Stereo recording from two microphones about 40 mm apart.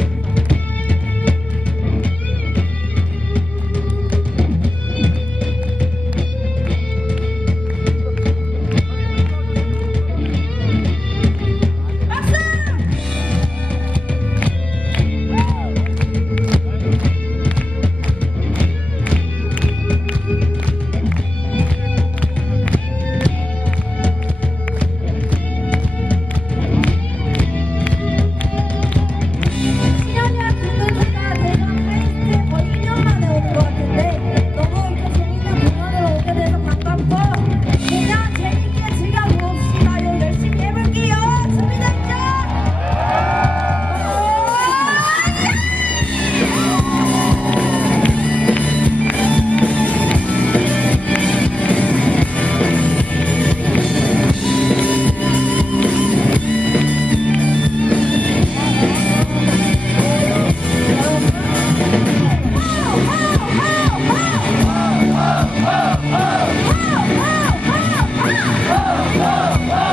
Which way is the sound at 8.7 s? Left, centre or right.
Left.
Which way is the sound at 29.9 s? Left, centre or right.
Left.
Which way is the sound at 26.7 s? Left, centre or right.
Left.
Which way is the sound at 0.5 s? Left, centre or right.
Left.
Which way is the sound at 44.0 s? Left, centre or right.
Left.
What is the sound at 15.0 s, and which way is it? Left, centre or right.
Music, left.